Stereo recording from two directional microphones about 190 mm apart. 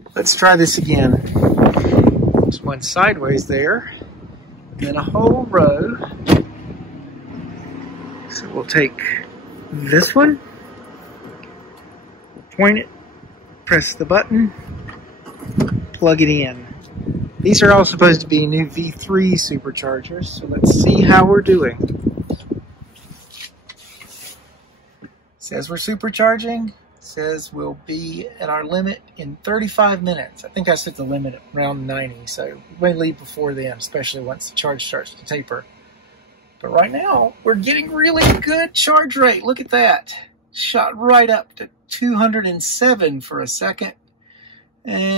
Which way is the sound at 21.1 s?
10° right (ahead or behind).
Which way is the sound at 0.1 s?
15° right (ahead or behind).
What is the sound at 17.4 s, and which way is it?
Speech, centre (ahead or behind).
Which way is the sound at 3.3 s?
15° right (ahead or behind).